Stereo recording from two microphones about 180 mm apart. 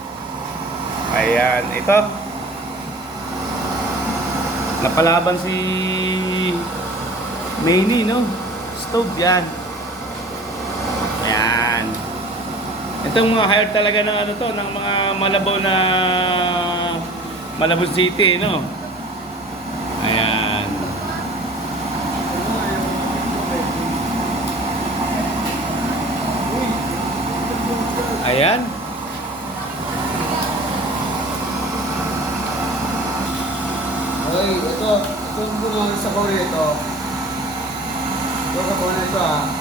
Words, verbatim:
Ayan, ito. Napalaban si Manny, no? Stove yan. Ayan. Itong mga hired talaga ng ano to, ng mga Malabo na Malabo City, no? Ayan. Ayan. Ay, ito, itong bunga sa Korea ito. Ito sa Korea ito ah.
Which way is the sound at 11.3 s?
20° left (ahead or behind).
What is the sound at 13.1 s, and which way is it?
A man's voice, 30° left (ahead or behind).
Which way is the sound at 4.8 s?
20° left (ahead or behind).